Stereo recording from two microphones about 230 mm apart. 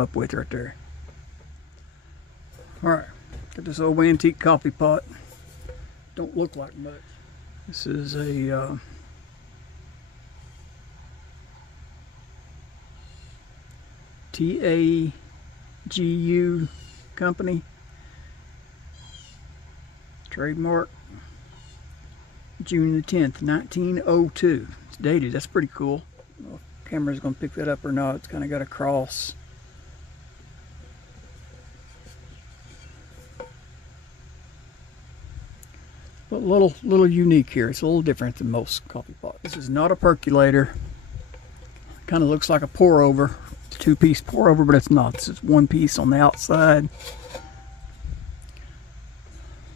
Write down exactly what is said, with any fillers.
up with right there. Alright, got this old antique coffee pot. Don't look like much. This is a uh, T A G U company. Trademark. June the tenth, nineteen oh two. It's dated. That's pretty cool. I don't know if the camera's going to pick that up or not. It's kind of got a cross. But a little, little unique here. It's a little different than most coffee pots. This is not a percolator. Kind of looks like a pour over. It's a two-piece pour over, but it's not. It's just one piece on the outside.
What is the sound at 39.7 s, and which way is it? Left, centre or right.
Speech, left.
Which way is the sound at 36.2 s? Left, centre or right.
Left.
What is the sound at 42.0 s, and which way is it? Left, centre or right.
Speech, left.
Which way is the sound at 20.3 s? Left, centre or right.
Left.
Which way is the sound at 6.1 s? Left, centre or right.
Left.